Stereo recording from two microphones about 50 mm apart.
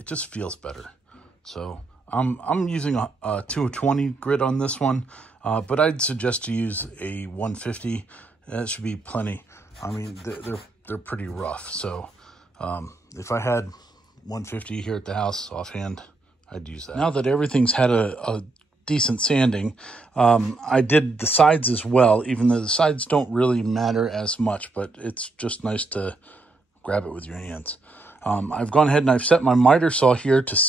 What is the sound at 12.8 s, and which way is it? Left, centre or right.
Speech, left.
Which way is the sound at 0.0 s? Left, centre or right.
Left.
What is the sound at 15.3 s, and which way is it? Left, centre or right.
Speech, centre.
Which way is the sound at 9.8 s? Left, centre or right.
Left.